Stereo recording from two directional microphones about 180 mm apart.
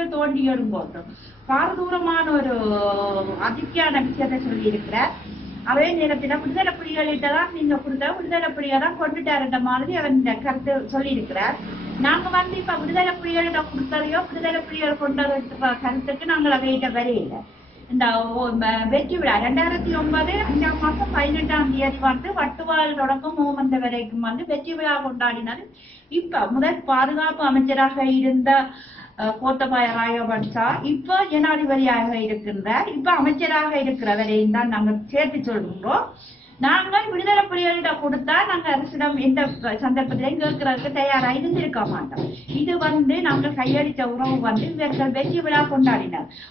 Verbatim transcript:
தோண்டி எழும்போது பாரதூரமான ஒரு அதிர்ச்சியான விஷயத்தை சொல்லி இருக்கிறார். அதே நேரத்தில் விடுதலை புலிகளிட்டதான் நீங்க கொடுத்த விடுதலை புலியை தான் கொண்டுட்டாருன்ற மாதிரி அவன் கருத்து சொல்லி இருக்கிறார். நாங்க வந்து இப்ப விடுதலை புலிகளிட கொடுத்ததையோ விடுதலை புலிகள் கொண்டது கருத்துக்கு நாங்கள் அவையிட்ட வரையில இந்த வெற்றி விழா ரெண்டாயிரத்தி ஒன்பது அஞ்சாம் மாசம் பதினெட்டாம் தேதி வந்து வட்டுவால் தொடக்கம் மூமந்த வரைக்கும் வந்து வெற்றி விழா கொண்டாடினாரு. இப்ப முதல் பாதுகாப்பு அமைச்சராக இருந்த கோத்தபாய ராஜபக்ச இப்ப ஜனாதிபதியாக இருக்கின்றார். இப்ப அமைச்சராக இருக்கிறவரையும் தான் நாங்க சேர்த்து சொல்றோம். நாங்கள் விடுதலை புலிகளிட கொடுத்தா நாங்க அரசிடம் எந்த சந்தர்ப்பத்திலையும் கேட்கறதுக்கு தயாரா இருந்திருக்க மாட்டோம். இது வந்து நாங்கள் கையளித்த உறவு வந்து இவர்கள் வெற்றி விழா கொண்டாடினார்.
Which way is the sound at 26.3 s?
Centre (ahead or behind).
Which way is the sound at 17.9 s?
15° right (ahead or behind).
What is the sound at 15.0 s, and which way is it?
A woman's voice, centre (ahead or behind).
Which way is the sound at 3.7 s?
Centre (ahead or behind).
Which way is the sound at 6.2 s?
Centre (ahead or behind).